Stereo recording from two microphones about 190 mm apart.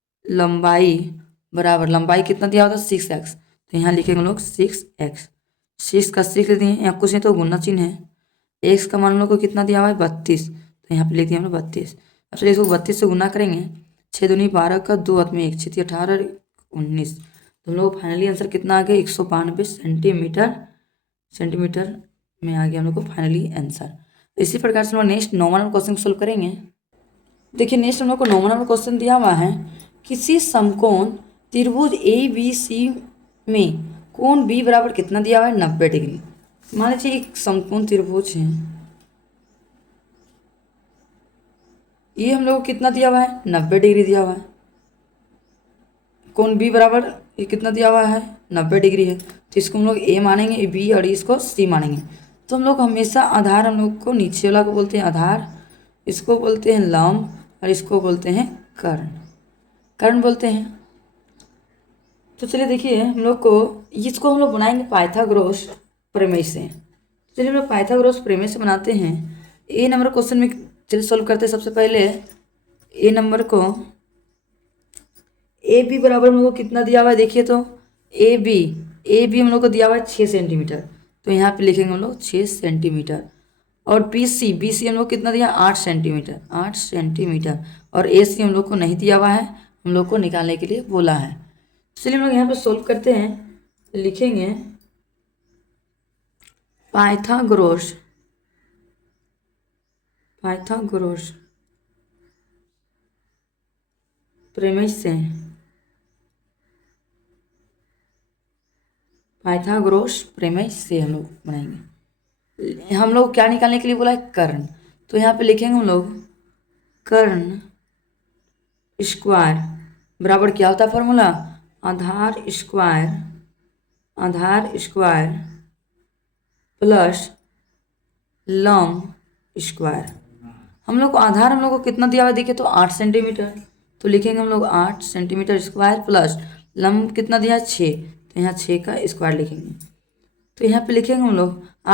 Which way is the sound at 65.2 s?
50° left (ahead or behind).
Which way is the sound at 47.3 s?
45° left (ahead or behind).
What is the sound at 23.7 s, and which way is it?
Speech, 40° left (ahead or behind).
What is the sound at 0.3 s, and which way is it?
A woman's voice, 60° left (ahead or behind).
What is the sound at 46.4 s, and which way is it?
Speech, 45° left (ahead or behind).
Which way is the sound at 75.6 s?
55° left (ahead or behind).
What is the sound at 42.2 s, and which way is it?
Speech, 40° left (ahead or behind).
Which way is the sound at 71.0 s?
45° left (ahead or behind).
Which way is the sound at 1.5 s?
45° left (ahead or behind).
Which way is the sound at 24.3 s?
50° left (ahead or behind).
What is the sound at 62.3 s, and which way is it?
A woman's voice, 50° left (ahead or behind).